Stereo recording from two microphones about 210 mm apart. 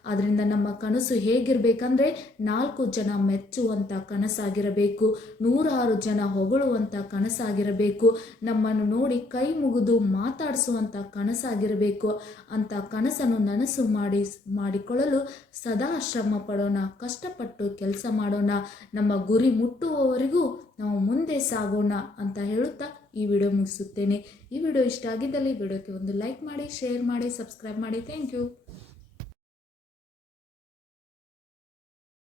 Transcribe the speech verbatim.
ಆದ್ದರಿಂದ ನಮ್ಮ ಕನಸು ಹೇಗಿರಬೇಕಂದ್ರೆ ನಾಲ್ಕು ಜನ ಮೆಚ್ಚುವಂಥ ಕನಸಾಗಿರಬೇಕು, ನೂರಾರು ಜನ ಹೊಗಳುವಂಥ ಕನಸಾಗಿರಬೇಕು, ನಮ್ಮನ್ನು ನೋಡಿ ಕೈ ಮುಗಿದು ಮಾತಾಡಿಸುವಂಥ ಕನಸಾಗಿರಬೇಕು. ಅಂಥ ಕನಸನ್ನು ನನಸು ಮಾಡಿ ಮಾಡಿಕೊಳ್ಳಲು ಸದಾ ಶ್ರಮ ಪಡೋಣ, ಕಷ್ಟಪಟ್ಟು ಕೆಲಸ ಮಾಡೋಣ, ನಮ್ಮ ಗುರಿ ಮುಟ್ಟುವವರೆಗೂ ನಾವು ಮುಂದೆ ಸಾಗೋಣ ಅಂತ ಹೇಳುತ್ತಾ ಈ ವಿಡಿಯೋ ಮುಗಿಸುತ್ತೇನೆ. ಈ ವಿಡಿಯೋ ಇಷ್ಟ ಆಗಿದ್ದಲ್ಲಿ ವಿಡಿಯೋಕ್ಕೆ ಒಂದು ಲೈಕ್ ಮಾಡಿ, ಶೇರ್ ಮಾಡಿ, ಸಬ್ಸ್ಕ್ರೈಬ್ ಮಾಡಿ. Thank you.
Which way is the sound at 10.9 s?
60° left (ahead or behind).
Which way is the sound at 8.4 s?
55° left (ahead or behind).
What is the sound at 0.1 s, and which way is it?
A woman's voice, 60° left (ahead or behind).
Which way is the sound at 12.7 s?
60° left (ahead or behind).